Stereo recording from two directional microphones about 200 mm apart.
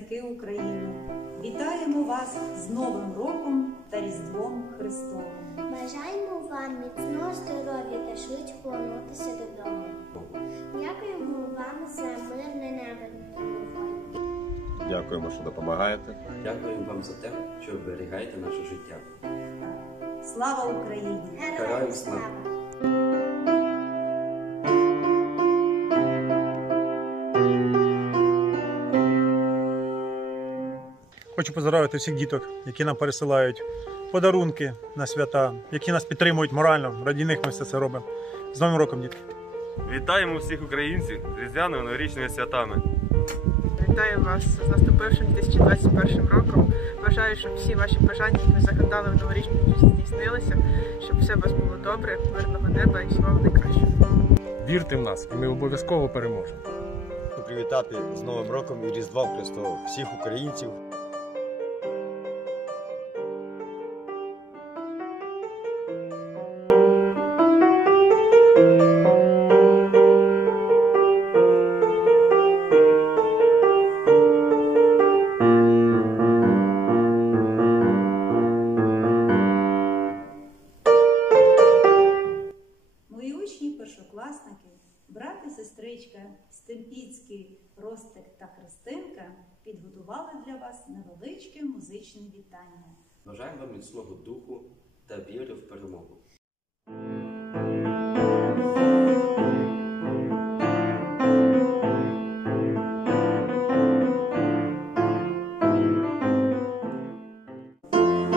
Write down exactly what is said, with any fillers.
України! Вітаємо вас з Новим роком та Різдвом Христовим! Бажаємо вам міцного здоров'я та швидко повернутися додому. Дякуємо вам за мирне небо над головою. Дякуємо, що допомагаєте. Дякуємо вам за те, що оберігаєте наше життя. Слава Україні! Героям слава! Хочу поздоровити всіх діток, які нам пересилають подарунки на свята, які нас підтримують морально. Раді них ми все це робимо. З Новим роком, дітки! Вітаємо всіх українців з різдвяними новорічними святами! Вітаю вас з наступившим дві тисячі двадцять першим роком. Бажаю, щоб всі ваші бажання, які ви загадали в новорічній ніч, здійснилися, щоб все у вас було добре, мирного неба і всього найкращого. Вірте в нас, і ми обов'язково переможемо. Хочу привітати з Новим роком і Різдвом Христовим всіх українців. Першокласники, брат і сестричка Стемпіцький, Ростик та Христинка підготували для вас невеличке музичне вітання. Бажаємо вам міцного духу та віри в перемогу.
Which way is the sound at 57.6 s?
5° left (ahead or behind).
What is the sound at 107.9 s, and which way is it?
Music, 25° right (ahead or behind).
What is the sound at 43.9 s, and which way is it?
Speech, 5° left (ahead or behind).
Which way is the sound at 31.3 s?
5° right (ahead or behind).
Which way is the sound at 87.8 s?
5° left (ahead or behind).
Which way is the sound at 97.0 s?
5° right (ahead or behind).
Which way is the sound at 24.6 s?
25° right (ahead or behind).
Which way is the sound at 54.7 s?
15° left (ahead or behind).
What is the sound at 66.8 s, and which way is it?
Music, 10° right (ahead or behind).